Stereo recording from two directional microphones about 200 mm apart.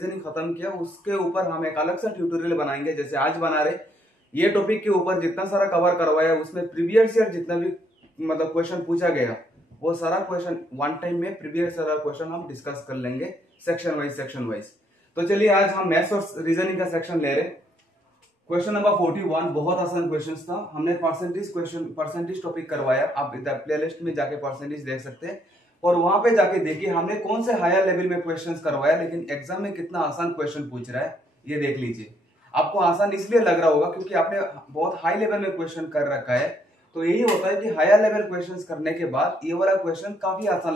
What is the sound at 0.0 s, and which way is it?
Speech, 10° left (ahead or behind).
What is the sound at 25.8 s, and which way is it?
A man's voice, centre (ahead or behind).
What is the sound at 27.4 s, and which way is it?
A man's voice, centre (ahead or behind).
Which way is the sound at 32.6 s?
5° right (ahead or behind).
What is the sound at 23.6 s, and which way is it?
A man's voice, centre (ahead or behind).